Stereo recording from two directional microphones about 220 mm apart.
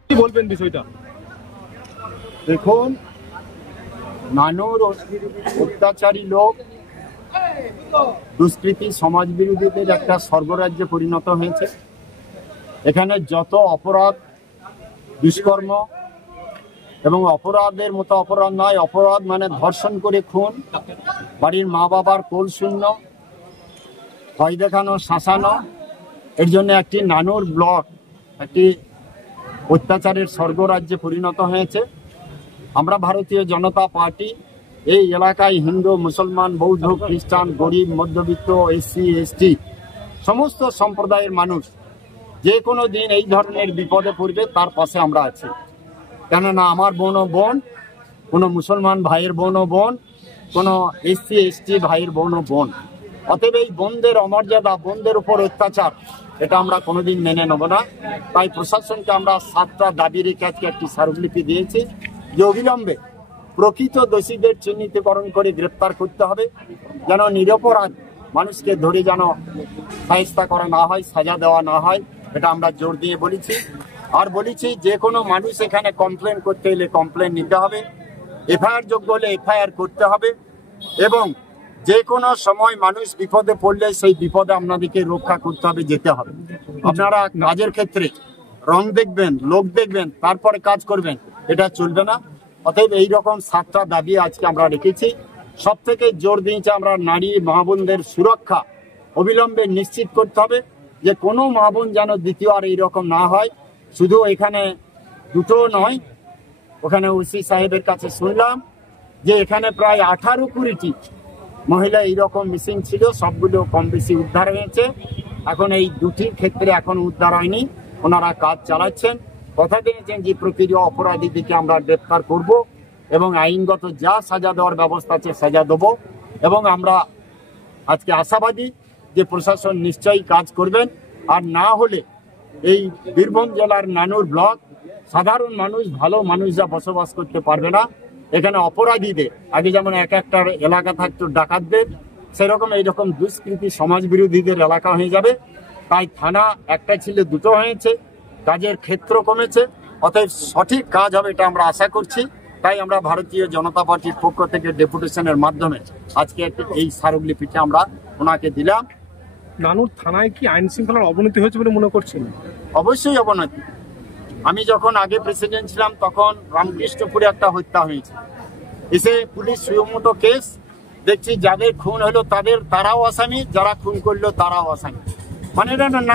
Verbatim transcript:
কি বলবেন বিষয়টা? দেখুন, নানুর অত্যাচারী লোক দুষ্কৃতী সমাজ বিরোধীদের একটা স্বর্গরাজ্যে পরিণত হয়েছে। এখানে যত অপরাধ, দুষ্কর্ম এবং অপরাধের মতো অপরাধ নয়, অপরাধ মানে ধর্ষণ করে খুন, বাড়ির মা বাবার কোল শূন্য, ভয় দেখানো, শাসানো, এর জন্য একটি নানুর ব্লক একটি অত্যাচারের স্বর্গরাজ্যে পরিণত হয়েছে। আমরা ভারতীয় জনতা পার্টি এই এলাকায় হিন্দু, মুসলমান, বৌদ্ধ, খ্রিস্টান, গরিব, মধ্যবিত্ত, এসসি, এসটি সমস্ত সম্প্রদায়ের মানুষ যে কোনো দিন এই ধরনের বিপদে পড়বে তার পাশে আমরা আছি। কেননা আমার বোন ও বোন, কোনো মুসলমান ভাইয়ের বোন ও বোন, কোনো এসসি এসটি ভাইয়ের বোন ও বোন। অতএব এই বোনদের অমর্যাদা, বোনদের উপর অত্যাচার, এটা আমরা কোনোদিন মেনে নেব না। তাই প্রশাসনকে আমরা সাতটা দাবি রেখে আজকে একটি স্মারকলিপি দিয়েছি যে অবিলম্বে প্রকৃত দোষীদের চিহ্নিতকরণ করে গ্রেপ্তার করতে হবে, যেন নিরপরাধ মানুষকে ধরে যেন শায়েস্তা করা না হয়, সাজা দেওয়া না হয়, এটা আমরা জোর দিয়ে বলেছি। আর বলেছি যে কোনো মানুষ এখানে কমপ্লেন করতে এলে কমপ্লেন নিতে হবে, এফআইআর যোগ্য হলে এফআইআর করতে হবে, এবং যে কোনো সময় মানুষ বিপদে পড়লে সেই বিপদে আপনাদেরকে রক্ষা করতে হবে, যেতে হবে। আপনারা কাজের ক্ষেত্রে রং দেখবেন, লোক দেখবেন, তারপরে কাজ করবেন, এটা চলবে না। অতএব এইরকম সাতটা দাবি আজকে আমরা রেখেছি। সব থেকে জোর দিয়েছি আমরা নারী মা বোনদের সুরক্ষা অবিলম্বে নিশ্চিত করতে হবে, যে কোনো মা বোন যেন দ্বিতীয় আর এইরকম না হয়। শুধু এখানে দুটো নয়, ওখানে ওসি সাহেবের কাছে শুনলাম যে এখানে প্রায় আঠারো কুড়িটি মহিলা এইরকম মিসিং ছিল, সবগুলো কম বেশি উদ্ধার হয়েছে। এখন এই দুটির ক্ষেত্রে এখন উদ্ধার হয়নি, ওনারা কাজ চালাচ্ছেন। কথা দিয়েছেন যে প্রকৃত অপরাধীদেরকে আমরা গ্রেপ্তার করব এবং আইনগত যা সাজা দেওয়ার ব্যবস্থা আছে সাজা দেবো। এবং আমরা আজকে আশাবাদী যে প্রশাসন নিশ্চয়ই কাজ করবেন। আর না হলে এই বীরভূম জেলার নানুর ব্লক সাধারণ মানুষ, ভালো মানুষরা বসবাস করতে পারবে না। এখানে অপরাধীদের আগে যেমন এক একটা এলাকা থাকতো ডাকাতদের, সেরকম এইরকম দুষ্কৃতী সমাজ বিরোধীদের এলাকা হয়ে যাবে। তাই থানা একটা ছিল, দুটো হয়েছে, কাজের ক্ষেত্র কমেছে। অতএব সঠিক কাজ হবে এটা আমরা আশা করছি। তাই আমরা ভারতীয় জনতা পার্টির পক্ষ থেকে ডেপুটেশনের মাধ্যমে আজকে এই স্মারকলিপিটা আমরা ওনাকে দিলাম। নানুর থানায় কি আইন শৃঙ্খলার অবনতি হয়েছে বলে মনে করছেন? অবশ্যই অবনতি। আমি যখন আগে প্রেসিডেন্ট ছিলাম তখন রামকৃষ্ণপুরে একটা হত্যা হয়েছে, এসে পুলিশ সুমোটো কেস, দেখছি যাদের খুন হলো তাদের তারাও আসামি, যারা খুন করলো তারাও আসামি। মানে এটা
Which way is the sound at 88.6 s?
Centre (ahead or behind).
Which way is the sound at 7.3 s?
45° left (ahead or behind).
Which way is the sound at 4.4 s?
15° left (ahead or behind).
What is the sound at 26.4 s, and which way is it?
A man's voice, 20° left (ahead or behind).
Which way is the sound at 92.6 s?
20° left (ahead or behind).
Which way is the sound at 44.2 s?
20° left (ahead or behind).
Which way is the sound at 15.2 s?
20° left (ahead or behind).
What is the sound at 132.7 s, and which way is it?
A man's voice, 20° left (ahead or behind).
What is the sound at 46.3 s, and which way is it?
A man's voice, 20° left (ahead or behind).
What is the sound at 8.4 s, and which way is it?
A man's voice, 20° left (ahead or behind).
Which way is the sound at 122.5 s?
Centre (ahead or behind).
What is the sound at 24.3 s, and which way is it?
A man's voice, 20° left (ahead or behind).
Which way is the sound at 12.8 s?
20° left (ahead or behind).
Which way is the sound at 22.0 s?
20° left (ahead or behind).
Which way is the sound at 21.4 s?
20° left (ahead or behind).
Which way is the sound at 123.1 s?
25° left (ahead or behind).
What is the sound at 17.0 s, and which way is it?
A man's voice, 20° left (ahead or behind).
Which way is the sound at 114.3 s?
20° left (ahead or behind).